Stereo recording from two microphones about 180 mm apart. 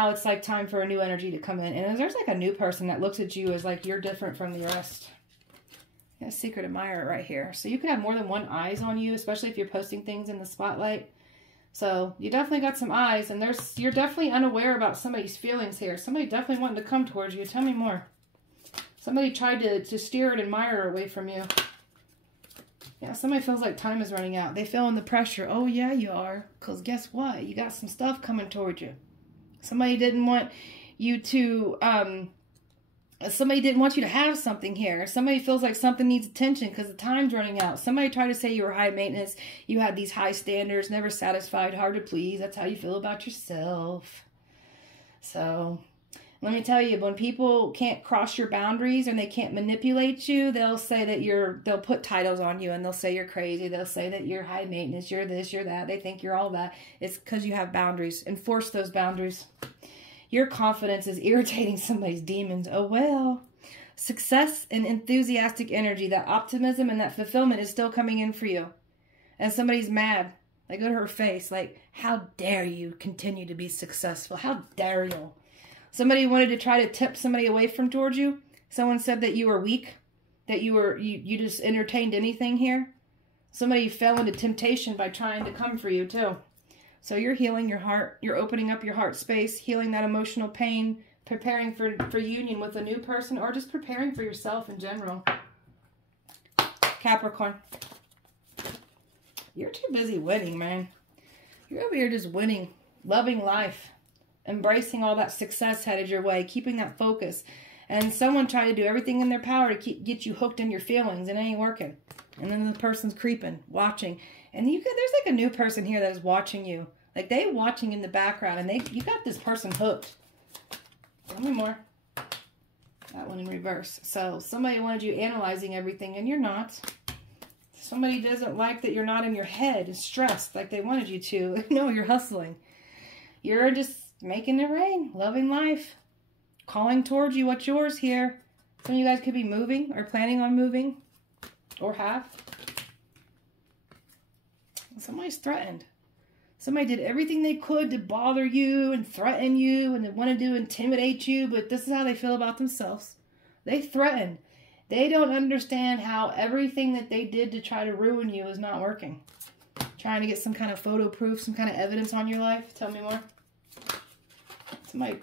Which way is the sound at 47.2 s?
45° right (ahead or behind).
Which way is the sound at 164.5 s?
25° right (ahead or behind).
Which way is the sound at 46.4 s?
45° right (ahead or behind).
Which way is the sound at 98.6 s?
30° right (ahead or behind).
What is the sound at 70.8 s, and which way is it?
A woman's voice, 50° right (ahead or behind).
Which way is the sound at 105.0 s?
45° right (ahead or behind).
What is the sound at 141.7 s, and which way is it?
Speech, 45° right (ahead or behind).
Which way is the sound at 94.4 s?
35° right (ahead or behind).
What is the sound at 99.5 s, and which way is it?
Speech, 40° right (ahead or behind).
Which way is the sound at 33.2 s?
45° right (ahead or behind).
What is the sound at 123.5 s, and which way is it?
Speech, 45° right (ahead or behind).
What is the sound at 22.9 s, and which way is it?
Speech, 40° right (ahead or behind).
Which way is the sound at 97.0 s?
40° right (ahead or behind).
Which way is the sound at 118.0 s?
50° right (ahead or behind).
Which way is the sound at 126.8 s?
20° right (ahead or behind).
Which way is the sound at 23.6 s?
45° right (ahead or behind).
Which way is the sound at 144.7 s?
45° right (ahead or behind).